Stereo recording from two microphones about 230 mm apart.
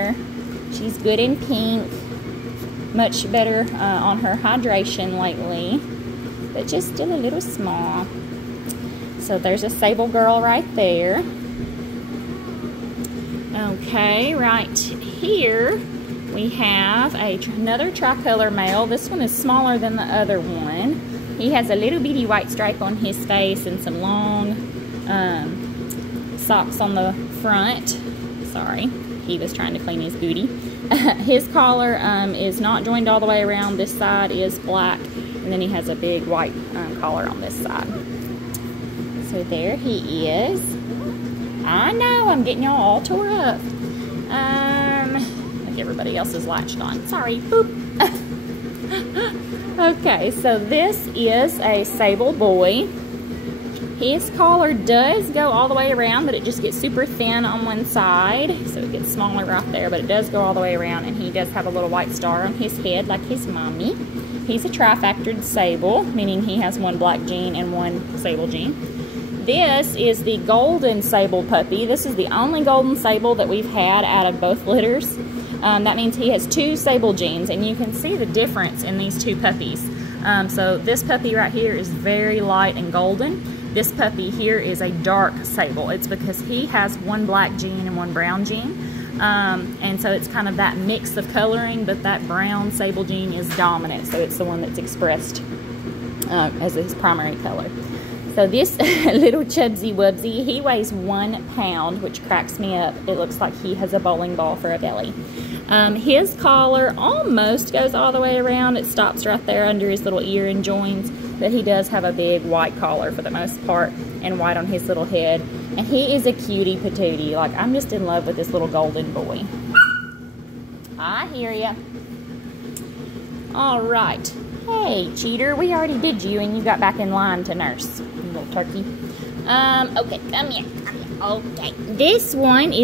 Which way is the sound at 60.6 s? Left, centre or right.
Centre.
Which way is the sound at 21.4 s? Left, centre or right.
Centre.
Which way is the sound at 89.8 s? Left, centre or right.
Centre.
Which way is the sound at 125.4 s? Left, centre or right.
Centre.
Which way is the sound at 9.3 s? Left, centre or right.
Right.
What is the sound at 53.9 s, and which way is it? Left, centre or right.
A woman's voice, centre.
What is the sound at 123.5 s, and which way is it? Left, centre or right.
A woman's voice, right.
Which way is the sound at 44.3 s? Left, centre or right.
Right.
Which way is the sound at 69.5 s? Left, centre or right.
Right.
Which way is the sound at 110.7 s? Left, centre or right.
Right.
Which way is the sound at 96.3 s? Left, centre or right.
Centre.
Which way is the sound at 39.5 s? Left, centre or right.
Centre.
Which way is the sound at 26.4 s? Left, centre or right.
Right.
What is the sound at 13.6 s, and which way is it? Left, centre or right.
A woman's voice, right.